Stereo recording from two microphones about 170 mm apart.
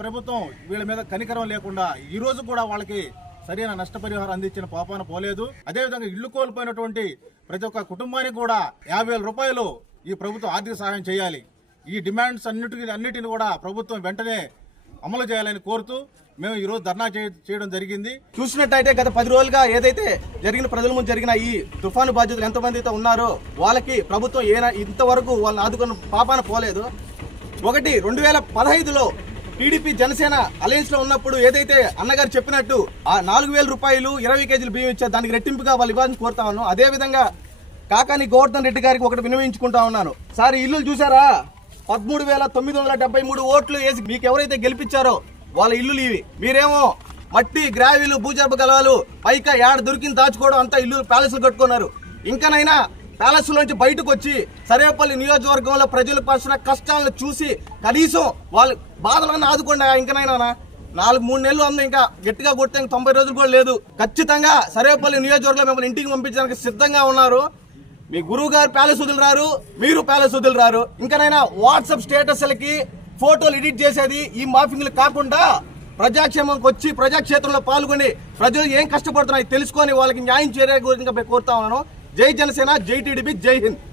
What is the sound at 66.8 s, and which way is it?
A man's voice, 30° right (ahead or behind).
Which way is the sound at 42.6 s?
35° right (ahead or behind).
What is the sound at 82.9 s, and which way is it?
A man's voice, 30° right (ahead or behind).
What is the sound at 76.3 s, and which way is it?
A man's voice, 35° right (ahead or behind).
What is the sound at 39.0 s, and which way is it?
A man's voice, 30° right (ahead or behind).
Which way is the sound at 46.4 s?
40° right (ahead or behind).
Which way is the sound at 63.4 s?
35° right (ahead or behind).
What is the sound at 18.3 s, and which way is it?
Speech, 35° right (ahead or behind).